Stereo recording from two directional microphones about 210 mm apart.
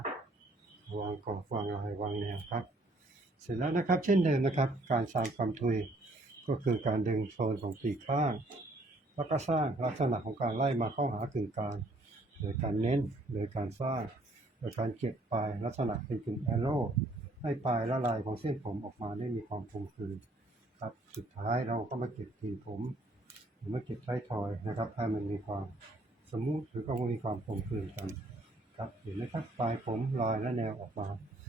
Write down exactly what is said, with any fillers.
วางกรอบวางลายวางแนวครับเสร็จแล้วนะครับเช่นเดิมนะครับการสร้างความทุยก็คือการดึงโซนของปีกข้างแล้วก็สร้างลักษณะของการไล่มาเข้าหากึ่งกลางโดยการเน้นโดยการสร้างโดยการเก็บปลายลักษณะเป็นกึ่งแอโร่ให้ปลายและลายของเส้นผมออกมาได้มีความคมคืนครับสุดท้ายเราก็มาเก็บกลิ่นผมหรือมาเก็บไส้ทอยนะครับให้มันมีความสมูทหรือก็มีความคมคืนกันครับเห็นไหมครับปลายผมลายและแนวออกมา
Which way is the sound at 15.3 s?
30° right (ahead or behind).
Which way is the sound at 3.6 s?
40° right (ahead or behind).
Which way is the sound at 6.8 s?
40° right (ahead or behind).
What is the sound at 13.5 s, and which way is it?
Speech, 30° right (ahead or behind).